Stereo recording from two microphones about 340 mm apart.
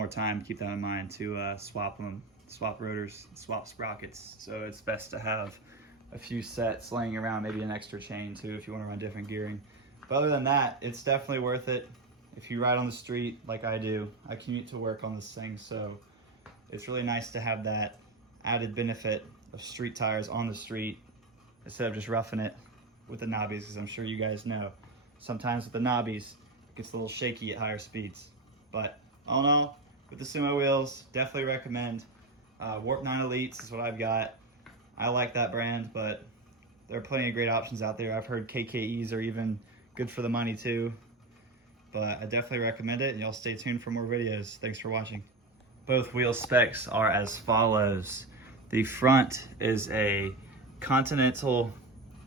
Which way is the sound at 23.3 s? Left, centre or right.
Right.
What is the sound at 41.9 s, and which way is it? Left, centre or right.
Speech, centre.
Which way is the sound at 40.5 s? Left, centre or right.
Right.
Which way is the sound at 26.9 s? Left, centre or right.
Right.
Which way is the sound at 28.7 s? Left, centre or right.
Right.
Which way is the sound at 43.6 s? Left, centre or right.
Right.